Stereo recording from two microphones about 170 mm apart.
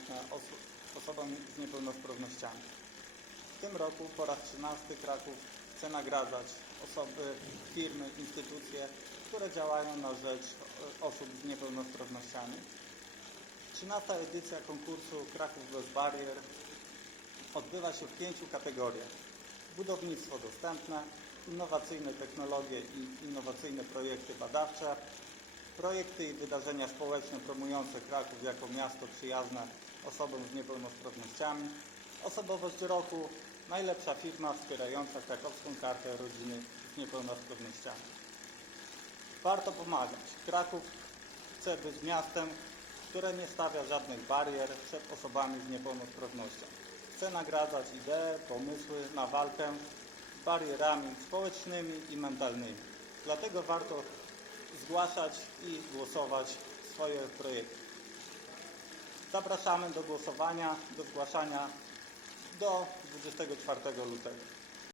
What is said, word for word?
osobom z niepełnosprawnościami. W tym roku po raz trzynasty Kraków chce nagradzać osoby, firmy, instytucje, które działają na rzecz osób z niepełnosprawnościami. trzynasta edycja konkursu Kraków bez barier odbywa się w pięciu kategoriach. Budownictwo dostępne, innowacyjne technologie i innowacyjne projekty badawcze, projekty i wydarzenia społeczne promujące Kraków jako miasto przyjazne osobom z niepełnosprawnościami, osobowość roku, najlepsza firma wspierająca krakowską kartę rodziny z niepełnosprawnościami. Warto pomagać. Kraków chce być miastem, które nie stawia żadnych barier przed osobami z niepełnosprawnością. Chce nagradzać idee, pomysły na walkę z barierami społecznymi i mentalnymi. Dlatego warto zgłaszać i głosować swoje projekty. Zapraszamy do głosowania, do zgłaszania do dwudziestego czwartego lutego.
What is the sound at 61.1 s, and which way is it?
Speech, 20° right (ahead or behind).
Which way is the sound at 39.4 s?
20° right (ahead or behind).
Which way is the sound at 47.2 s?
20° right (ahead or behind).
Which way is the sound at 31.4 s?
25° right (ahead or behind).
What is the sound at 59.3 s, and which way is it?
Speech, 25° right (ahead or behind).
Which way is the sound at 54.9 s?
25° right (ahead or behind).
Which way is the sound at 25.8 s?
25° right (ahead or behind).